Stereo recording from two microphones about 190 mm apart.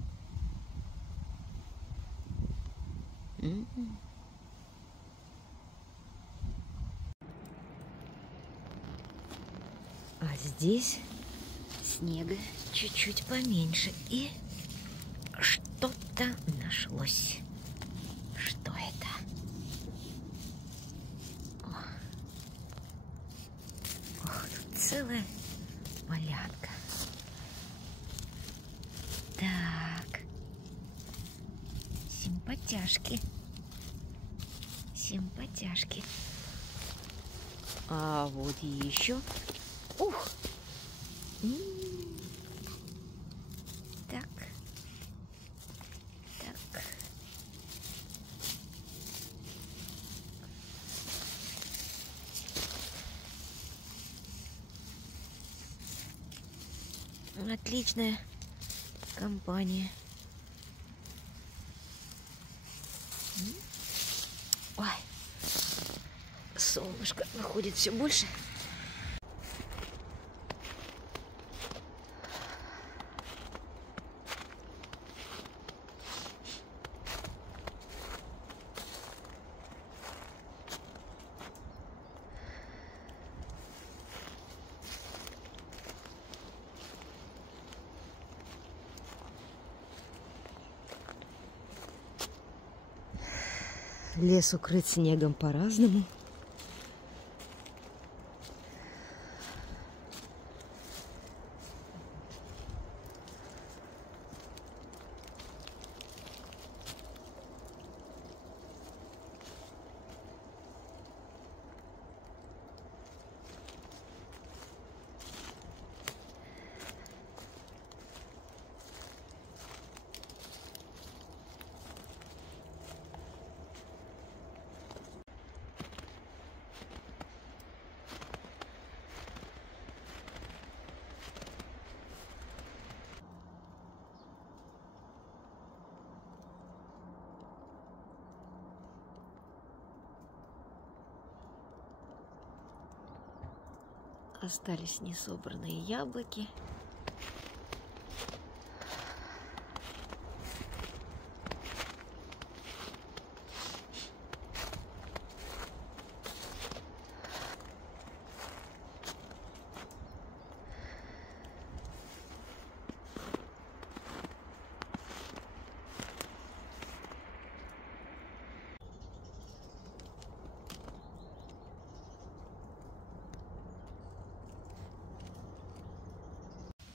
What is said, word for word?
Mm-mm. А здесь снега чуть-чуть поменьше, и что-то нашлось. Что это? О. Ох, тут целая полянка. Так. Симпатяшки. Симпатяшки. А вот еще. Ух! Так. Так. Отличная компания. Ой, солнышко выходит все больше. Лес укрыт снегом по-разному. Остались несобранные яблоки.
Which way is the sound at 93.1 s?
15° left (ahead or behind).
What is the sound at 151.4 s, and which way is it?
Walk, 5° left (ahead or behind).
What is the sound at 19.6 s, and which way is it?
Vehicle, 35° left (ahead or behind).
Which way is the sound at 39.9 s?
20° right (ahead or behind).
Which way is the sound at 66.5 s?
5° left (ahead or behind).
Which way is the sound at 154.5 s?
15° left (ahead or behind).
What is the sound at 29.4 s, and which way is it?
Whispering, 5° left (ahead or behind).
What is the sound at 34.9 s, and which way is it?
Speech, 10° left (ahead or behind).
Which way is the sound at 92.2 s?
5° left (ahead or behind).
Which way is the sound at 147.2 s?
5° left (ahead or behind).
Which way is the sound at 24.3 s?
15° left (ahead or behind).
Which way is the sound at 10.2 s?
10° left (ahead or behind).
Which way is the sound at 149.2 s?
15° left (ahead or behind).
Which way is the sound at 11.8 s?
Centre (ahead or behind).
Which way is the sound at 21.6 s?
5° left (ahead or behind).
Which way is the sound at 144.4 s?
5° left (ahead or behind).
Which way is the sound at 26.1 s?
10° left (ahead or behind).